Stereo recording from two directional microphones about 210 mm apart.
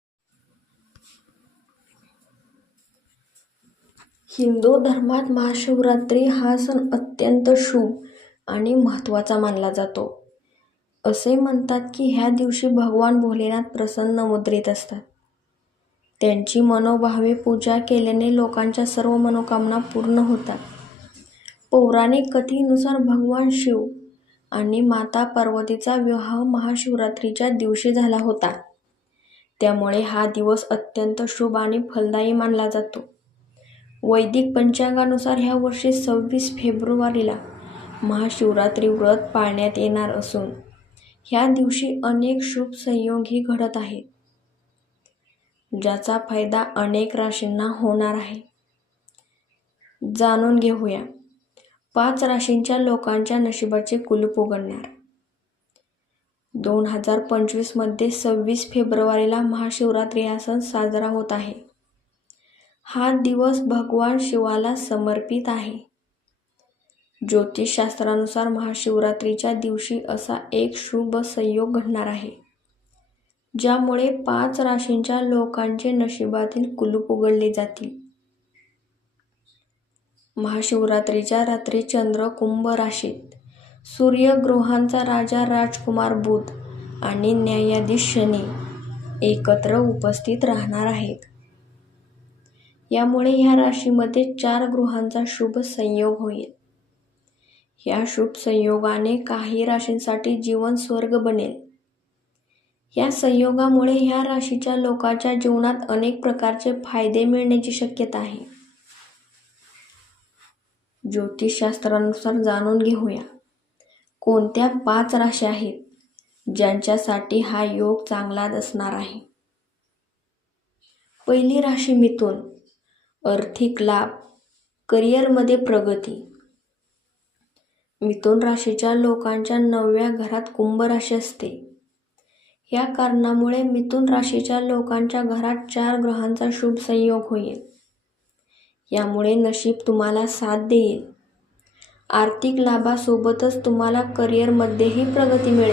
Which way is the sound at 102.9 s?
30° left (ahead or behind).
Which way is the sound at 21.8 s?
25° left (ahead or behind).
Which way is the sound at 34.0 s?
30° left (ahead or behind).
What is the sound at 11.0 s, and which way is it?
Speech, 25° left (ahead or behind).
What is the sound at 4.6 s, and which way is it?
Speech, 30° left (ahead or behind).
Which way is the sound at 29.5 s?
25° left (ahead or behind).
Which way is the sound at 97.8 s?
25° left (ahead or behind).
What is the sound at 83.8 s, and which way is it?
Speech, 25° left (ahead or behind).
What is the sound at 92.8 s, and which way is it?
Speech, 30° left (ahead or behind).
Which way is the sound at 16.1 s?
25° left (ahead or behind).